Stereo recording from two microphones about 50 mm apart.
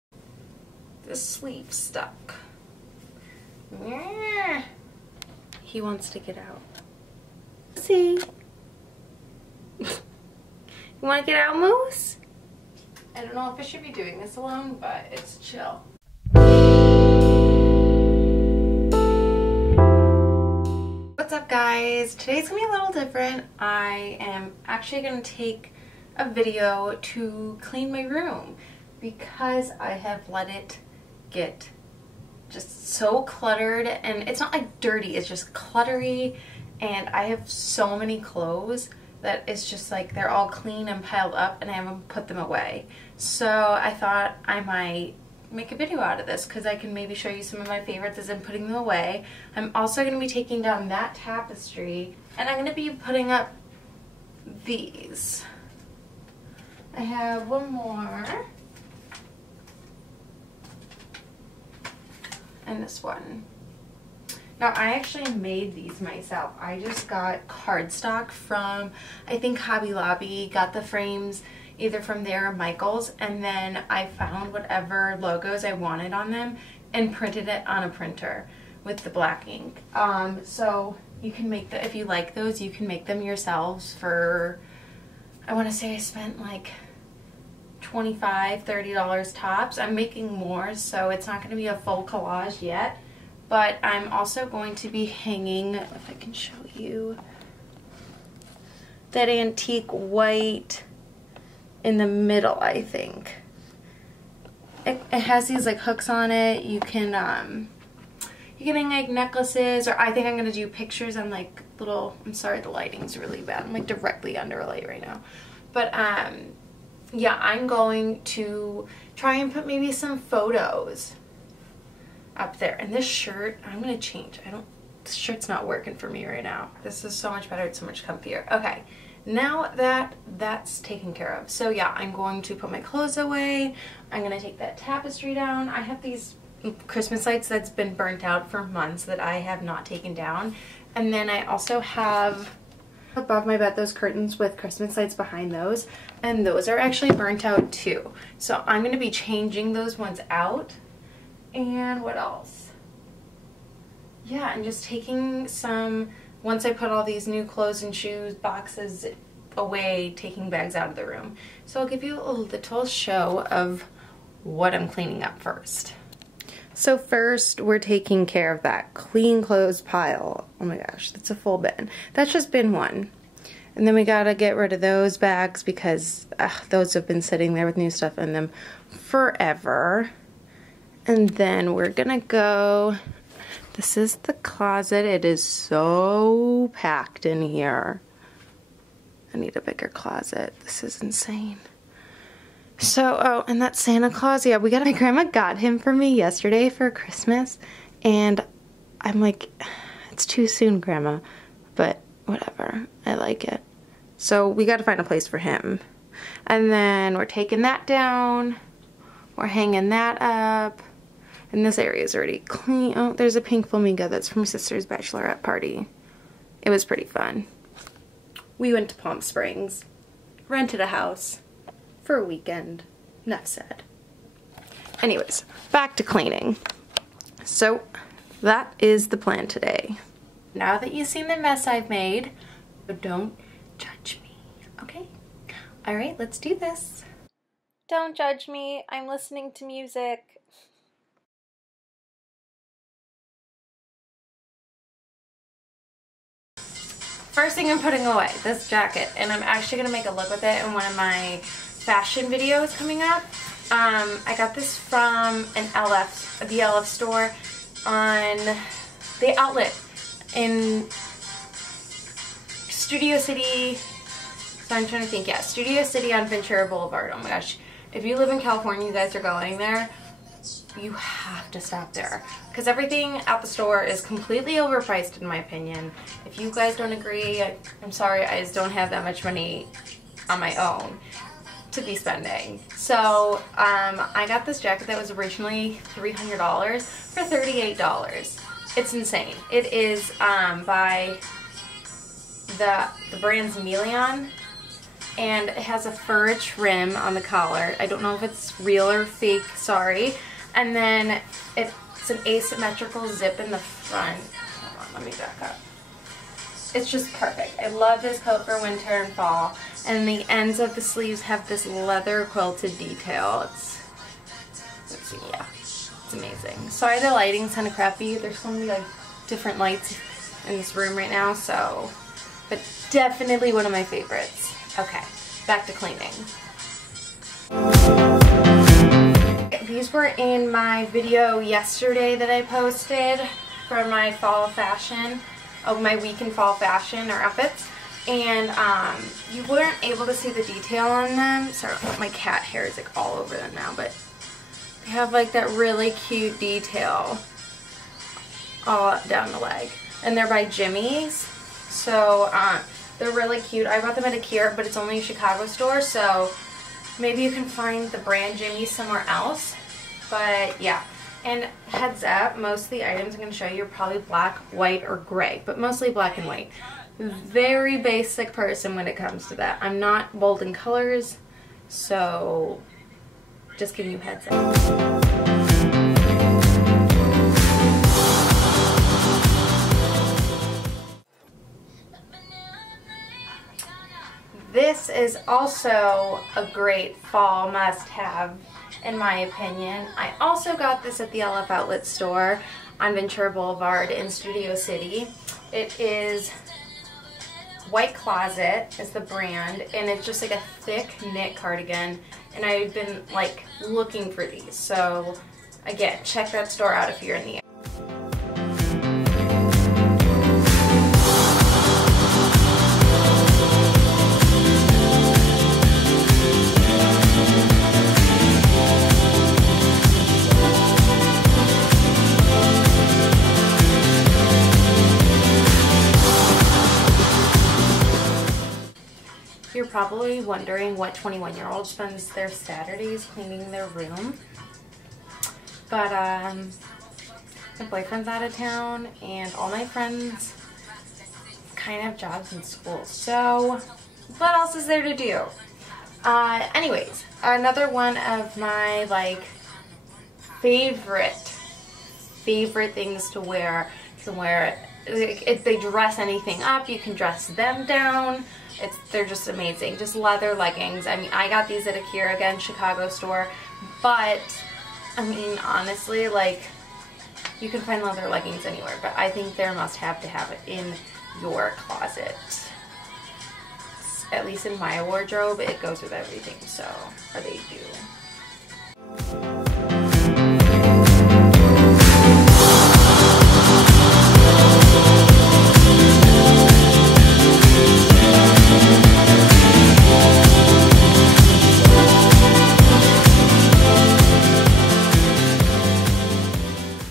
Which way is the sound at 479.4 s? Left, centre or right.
Centre.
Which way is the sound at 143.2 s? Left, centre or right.
Left.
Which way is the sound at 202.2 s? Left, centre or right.
Centre.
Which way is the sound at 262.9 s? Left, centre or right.
Centre.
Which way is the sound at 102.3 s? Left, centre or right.
Left.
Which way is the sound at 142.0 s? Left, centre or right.
Centre.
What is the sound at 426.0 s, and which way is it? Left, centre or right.
Music, centre.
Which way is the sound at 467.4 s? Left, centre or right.
Centre.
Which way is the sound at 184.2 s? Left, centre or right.
Centre.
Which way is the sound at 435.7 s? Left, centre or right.
Centre.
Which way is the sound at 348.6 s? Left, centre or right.
Centre.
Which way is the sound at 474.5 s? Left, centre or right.
Centre.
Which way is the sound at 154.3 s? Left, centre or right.
Right.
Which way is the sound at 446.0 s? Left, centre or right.
Centre.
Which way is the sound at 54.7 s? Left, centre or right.
Centre.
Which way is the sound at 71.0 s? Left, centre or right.
Centre.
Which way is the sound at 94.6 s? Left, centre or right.
Centre.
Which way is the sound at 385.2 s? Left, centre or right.
Centre.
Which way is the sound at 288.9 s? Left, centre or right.
Centre.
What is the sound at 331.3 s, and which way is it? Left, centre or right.
Speech, centre.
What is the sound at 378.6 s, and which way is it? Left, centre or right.
Music, centre.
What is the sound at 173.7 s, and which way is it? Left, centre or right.
A woman's voice, centre.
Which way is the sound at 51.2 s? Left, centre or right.
Centre.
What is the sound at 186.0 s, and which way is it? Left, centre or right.
Speech, right.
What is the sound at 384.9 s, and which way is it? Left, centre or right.
Speech, left.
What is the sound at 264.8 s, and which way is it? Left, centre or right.
Speech, centre.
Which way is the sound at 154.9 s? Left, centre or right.
Centre.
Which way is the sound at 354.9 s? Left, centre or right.
Centre.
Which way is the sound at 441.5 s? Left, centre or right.
Centre.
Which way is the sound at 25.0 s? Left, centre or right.
Centre.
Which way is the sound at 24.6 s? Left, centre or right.
Centre.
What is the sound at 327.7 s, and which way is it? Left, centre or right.
Music, centre.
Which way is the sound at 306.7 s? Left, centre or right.
Left.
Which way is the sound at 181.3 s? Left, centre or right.
Centre.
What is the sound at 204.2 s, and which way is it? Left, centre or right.
Speech, centre.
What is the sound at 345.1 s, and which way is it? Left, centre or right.
Speech, right.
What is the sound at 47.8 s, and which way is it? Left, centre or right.
A woman's voice, centre.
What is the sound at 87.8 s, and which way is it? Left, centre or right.
A woman's voice, centre.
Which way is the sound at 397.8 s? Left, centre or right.
Centre.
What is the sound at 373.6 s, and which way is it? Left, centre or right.
Music, centre.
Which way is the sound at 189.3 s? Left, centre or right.
Centre.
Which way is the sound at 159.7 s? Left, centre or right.
Centre.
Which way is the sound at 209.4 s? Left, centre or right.
Centre.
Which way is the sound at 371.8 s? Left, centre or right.
Centre.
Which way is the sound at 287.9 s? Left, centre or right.
Centre.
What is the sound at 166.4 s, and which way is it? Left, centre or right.
Speech, right.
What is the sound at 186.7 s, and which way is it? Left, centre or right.
Speech, centre.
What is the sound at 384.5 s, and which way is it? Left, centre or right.
A woman's voice, centre.